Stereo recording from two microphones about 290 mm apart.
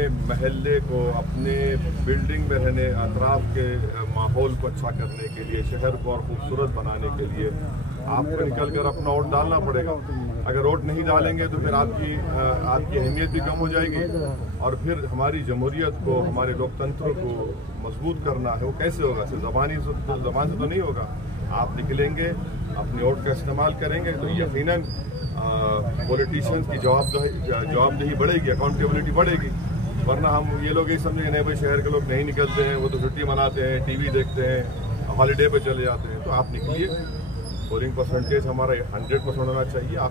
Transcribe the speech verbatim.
महल्ले को, अपने बिल्डिंग में रहने अतराफ के माहौल को अच्छा करने के लिए, शहर को और खूबसूरत बनाने के लिए आपको निकल कर अपना वोट डालना पड़ेगा। अगर वोट नहीं डालेंगे तो फिर आपकी आपकी अहमियत भी कम हो जाएगी और फिर हमारी जमहूरियत को, हमारे लोकतंत्र को मजबूत करना है वो कैसे होगा? सिर्फ ज़बानी ज़बान से तो नहीं होगा। आप निकलेंगे, अपने वोट का इस्तेमाल करेंगे तो यकीनन पॉलिटिशियंस की जवाबदेही जवाबदेही बढ़ेगी, अकाउंटेबिलिटी बढ़ेगी। वरना हम ये लोग ये समझेंगे नहीं भाई शहर के लोग नहीं निकलते हैं, वो तो छुट्टी मनाते हैं, टीवी देखते हैं, हॉलीडे पे चले जाते हैं। तो आप निकलिए, पोलिंग परसेंटेज हमारा हंड्रेड परसेंट होना चाहिए। आप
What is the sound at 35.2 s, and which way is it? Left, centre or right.
Speech, right.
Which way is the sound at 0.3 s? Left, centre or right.
Right.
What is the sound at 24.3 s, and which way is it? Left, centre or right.
Speech, right.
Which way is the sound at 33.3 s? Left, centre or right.
Right.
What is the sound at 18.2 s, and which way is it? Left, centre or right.
Speech, right.